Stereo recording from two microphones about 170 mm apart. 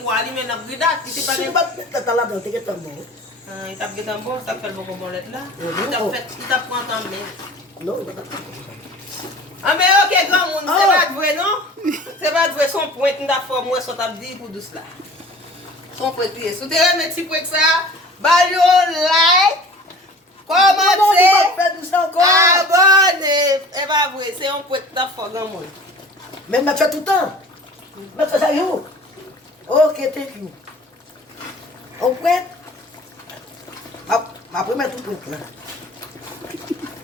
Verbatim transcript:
Wali may naggidat. Sino ba tatalab ng tiket mo? Itap kita mo, tapal mo kumulit la. Itap mo también. No, ah mais ok, grand monde, c'est pas vrai non? C'est pas vrai, son point n'a forme, moi son tap dit pour douce là. Son point pied. Si tu aimes petit point ça, balio like, commenter, abonner. C'est pas vrai, c'est un point n'a forme grand monde. Même ma fait tout le temps. Ma fait ça you. Ok, thank you. On point. Ma première tout point là.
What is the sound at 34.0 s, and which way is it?
Bow-wow, centre (ahead or behind).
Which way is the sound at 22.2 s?
20° right (ahead or behind).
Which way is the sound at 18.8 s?
Centre (ahead or behind).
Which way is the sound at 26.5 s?
5° left (ahead or behind).